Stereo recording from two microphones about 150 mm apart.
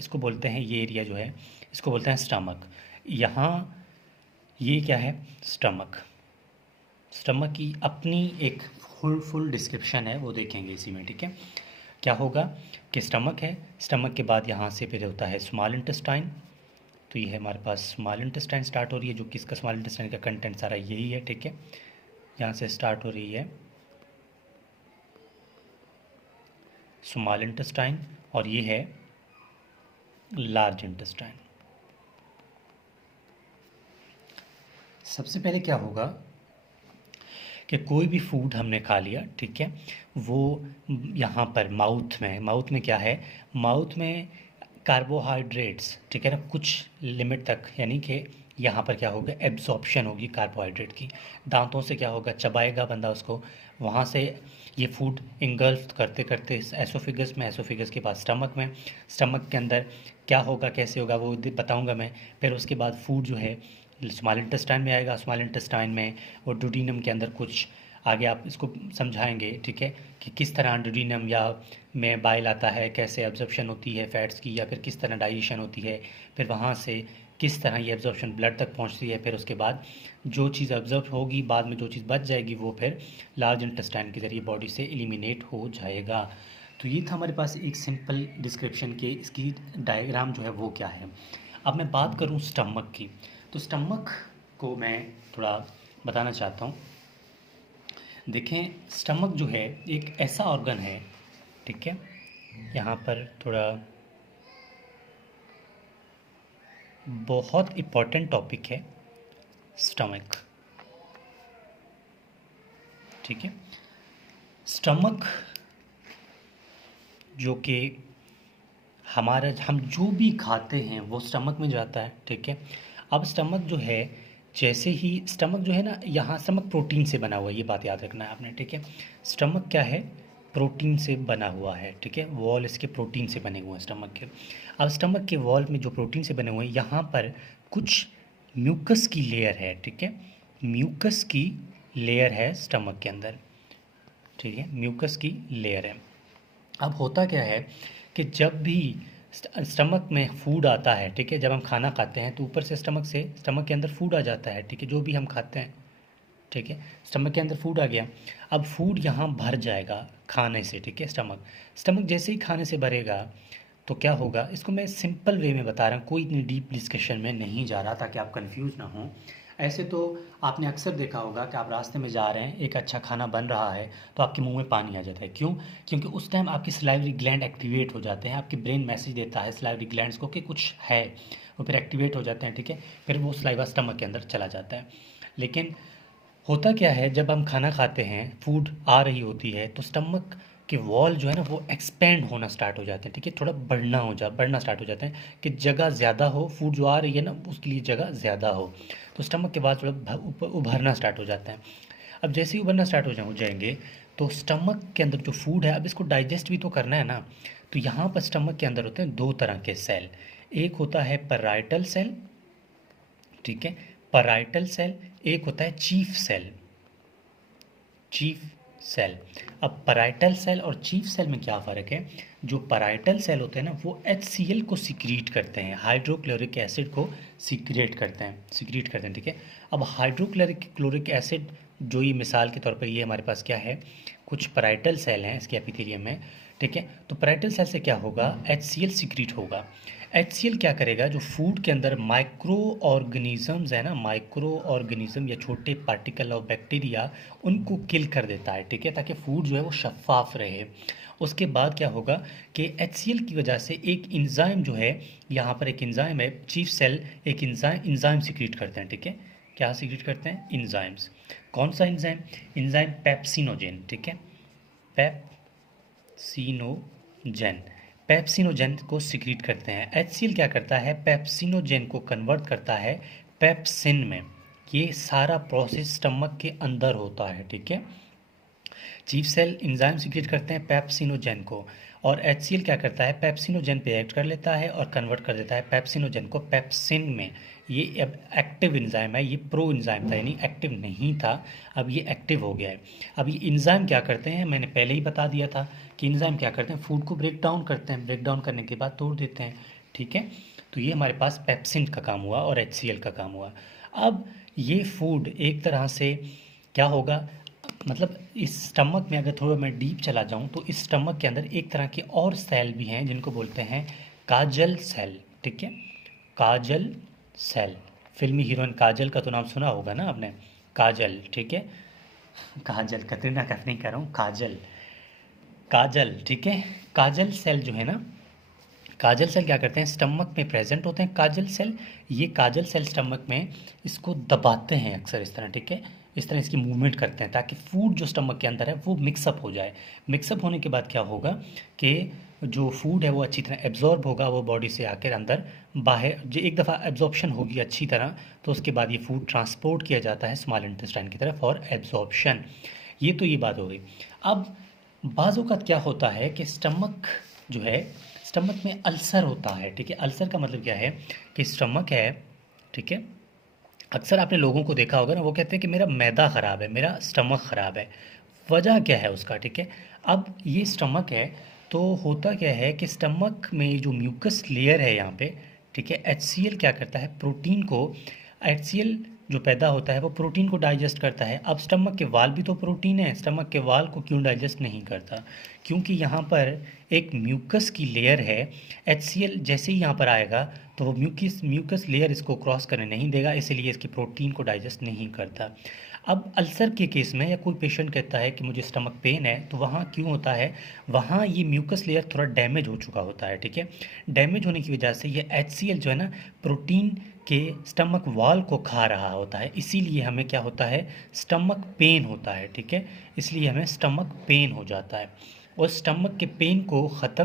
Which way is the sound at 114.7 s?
40° right (ahead or behind).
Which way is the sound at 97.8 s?
35° right (ahead or behind).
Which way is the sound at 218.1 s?
55° right (ahead or behind).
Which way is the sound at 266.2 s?
55° right (ahead or behind).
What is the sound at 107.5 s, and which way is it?
Speech, 50° right (ahead or behind).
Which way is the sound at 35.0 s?
30° right (ahead or behind).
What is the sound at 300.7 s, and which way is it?
Speech, 40° right (ahead or behind).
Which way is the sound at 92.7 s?
40° right (ahead or behind).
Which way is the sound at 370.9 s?
35° right (ahead or behind).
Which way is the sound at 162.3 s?
50° right (ahead or behind).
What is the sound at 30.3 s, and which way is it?
Speech, 45° right (ahead or behind).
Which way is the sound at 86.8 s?
30° right (ahead or behind).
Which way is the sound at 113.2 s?
45° right (ahead or behind).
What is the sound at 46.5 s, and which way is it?
Speech, 45° right (ahead or behind).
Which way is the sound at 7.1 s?
50° right (ahead or behind).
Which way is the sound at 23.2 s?
55° right (ahead or behind).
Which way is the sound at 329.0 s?
50° right (ahead or behind).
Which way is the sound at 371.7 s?
55° right (ahead or behind).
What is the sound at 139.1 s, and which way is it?
Speech, 50° right (ahead or behind).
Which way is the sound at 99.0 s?
40° right (ahead or behind).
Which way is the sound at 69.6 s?
45° right (ahead or behind).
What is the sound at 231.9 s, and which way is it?
Speech, 55° right (ahead or behind).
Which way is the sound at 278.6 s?
55° right (ahead or behind).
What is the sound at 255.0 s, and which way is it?
Speech, 55° right (ahead or behind).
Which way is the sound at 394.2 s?
55° right (ahead or behind).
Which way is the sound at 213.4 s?
50° right (ahead or behind).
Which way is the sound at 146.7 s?
25° right (ahead or behind).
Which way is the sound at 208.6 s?
55° right (ahead or behind).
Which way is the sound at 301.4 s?
50° right (ahead or behind).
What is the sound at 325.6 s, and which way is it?
Speech, 45° right (ahead or behind).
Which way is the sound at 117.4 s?
50° right (ahead or behind).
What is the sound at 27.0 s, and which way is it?
Speech, 50° right (ahead or behind).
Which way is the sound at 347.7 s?
50° right (ahead or behind).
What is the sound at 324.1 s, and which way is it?
Speech, 30° right (ahead or behind).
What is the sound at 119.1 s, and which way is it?
Speech, 50° right (ahead or behind).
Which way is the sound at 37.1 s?
45° right (ahead or behind).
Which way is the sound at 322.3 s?
30° right (ahead or behind).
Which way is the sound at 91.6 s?
40° right (ahead or behind).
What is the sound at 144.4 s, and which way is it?
Speech, 45° right (ahead or behind).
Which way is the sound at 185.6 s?
40° right (ahead or behind).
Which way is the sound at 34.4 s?
40° right (ahead or behind).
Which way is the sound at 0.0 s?
50° right (ahead or behind).